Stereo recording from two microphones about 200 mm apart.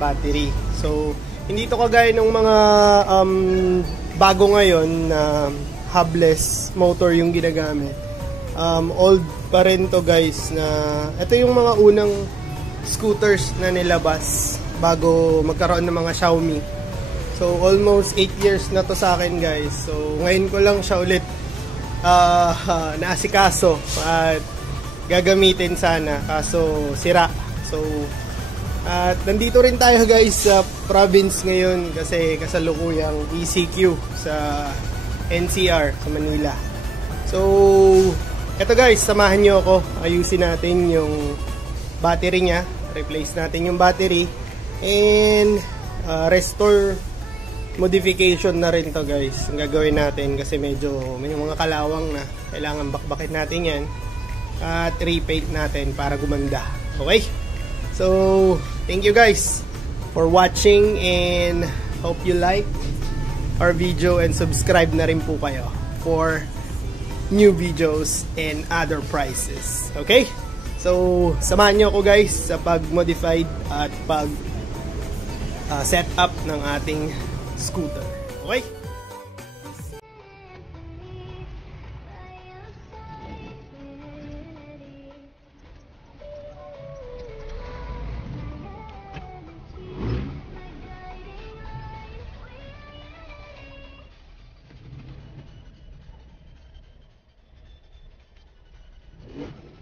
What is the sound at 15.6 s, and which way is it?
Speech, 5° right (ahead or behind).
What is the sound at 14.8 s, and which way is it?
Speech, 20° right (ahead or behind).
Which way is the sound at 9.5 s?
30° right (ahead or behind).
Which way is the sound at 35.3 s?
5° right (ahead or behind).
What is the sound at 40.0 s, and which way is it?
Speech, 10° right (ahead or behind).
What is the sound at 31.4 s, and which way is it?
Speech, 10° right (ahead or behind).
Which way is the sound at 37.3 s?
Centre (ahead or behind).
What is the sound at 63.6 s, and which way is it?
Speech, 5° right (ahead or behind).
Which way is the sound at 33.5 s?
10° right (ahead or behind).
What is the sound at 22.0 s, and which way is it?
Speech, 5° left (ahead or behind).